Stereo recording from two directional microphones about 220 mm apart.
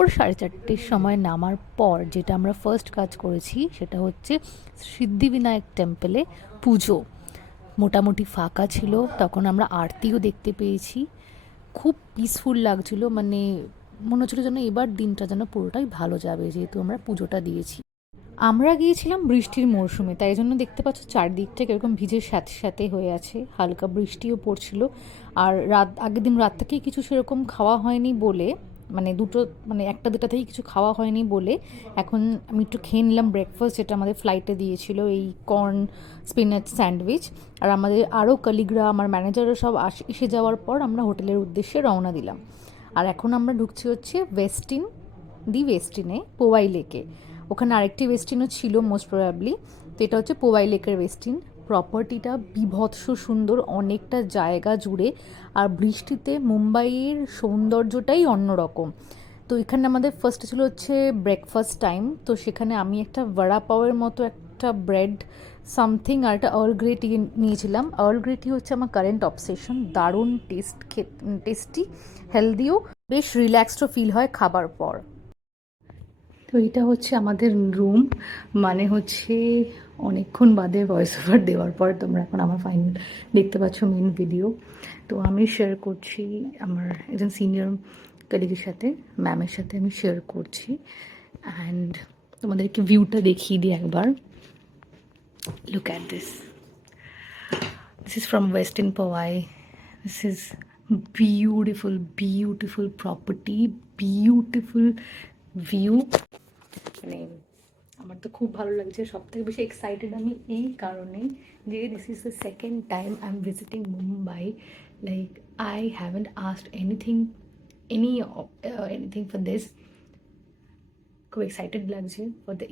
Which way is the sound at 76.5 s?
15° right (ahead or behind).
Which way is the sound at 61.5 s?
20° left (ahead or behind).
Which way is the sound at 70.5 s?
10° left (ahead or behind).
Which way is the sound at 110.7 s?
10° right (ahead or behind).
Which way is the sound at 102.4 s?
5° right (ahead or behind).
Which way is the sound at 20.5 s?
30° left (ahead or behind).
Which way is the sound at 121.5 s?
Centre (ahead or behind).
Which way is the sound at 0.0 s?
35° left (ahead or behind).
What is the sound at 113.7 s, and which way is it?
Speech, 5° right (ahead or behind).